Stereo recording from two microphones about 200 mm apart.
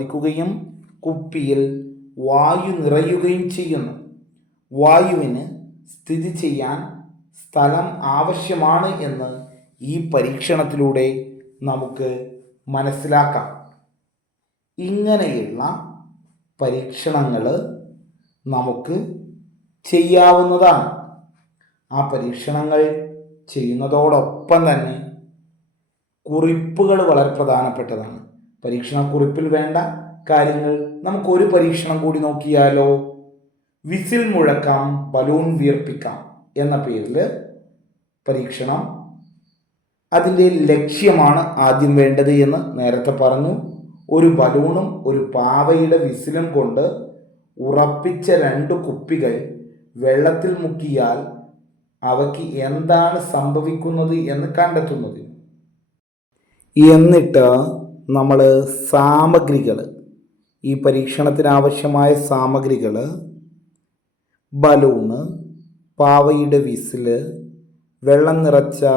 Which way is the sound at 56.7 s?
10° left (ahead or behind).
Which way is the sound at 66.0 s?
15° left (ahead or behind).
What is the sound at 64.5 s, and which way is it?
Speech, 15° left (ahead or behind).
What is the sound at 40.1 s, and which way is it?
Speech, 45° left (ahead or behind).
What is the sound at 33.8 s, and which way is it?
Speech, 45° left (ahead or behind).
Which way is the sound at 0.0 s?
40° left (ahead or behind).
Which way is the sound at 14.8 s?
45° left (ahead or behind).